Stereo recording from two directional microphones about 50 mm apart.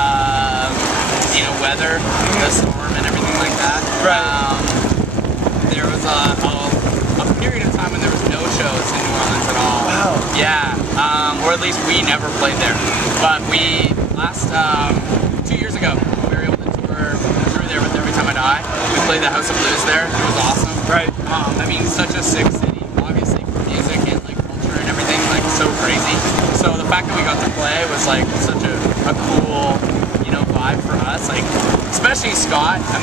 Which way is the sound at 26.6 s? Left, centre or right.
Centre.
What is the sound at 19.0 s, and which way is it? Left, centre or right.
Speech, centre.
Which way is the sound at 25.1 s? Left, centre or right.
Centre.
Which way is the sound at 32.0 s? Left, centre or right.
Centre.